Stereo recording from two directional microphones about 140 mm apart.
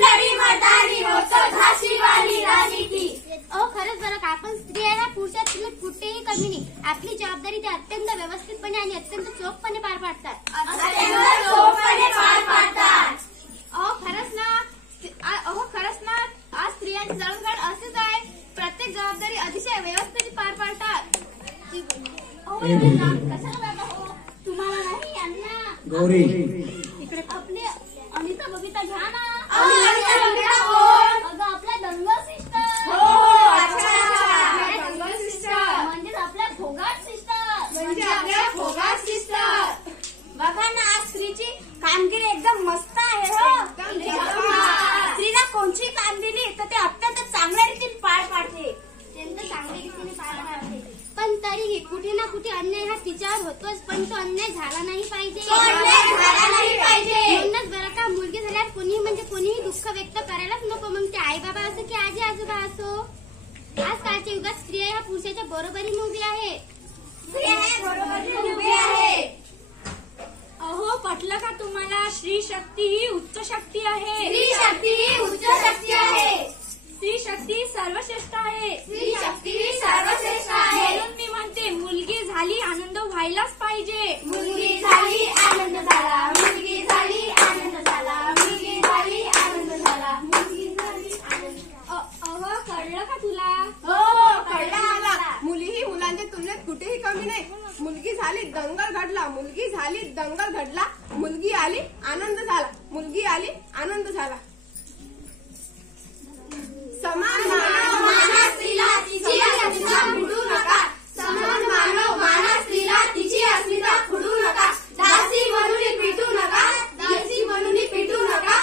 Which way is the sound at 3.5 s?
Centre (ahead or behind).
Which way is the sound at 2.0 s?
15° right (ahead or behind).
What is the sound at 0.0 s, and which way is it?
Child singing, 25° right (ahead or behind).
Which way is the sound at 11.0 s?
15° right (ahead or behind).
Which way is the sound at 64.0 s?
Centre (ahead or behind).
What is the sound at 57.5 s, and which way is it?
Speech, centre (ahead or behind).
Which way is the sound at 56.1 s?
25° right (ahead or behind).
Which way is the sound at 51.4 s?
Centre (ahead or behind).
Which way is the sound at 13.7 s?
10° right (ahead or behind).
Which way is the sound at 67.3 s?
25° right (ahead or behind).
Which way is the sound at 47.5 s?
15° right (ahead or behind).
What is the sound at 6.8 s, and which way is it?
A woman's voice, centre (ahead or behind).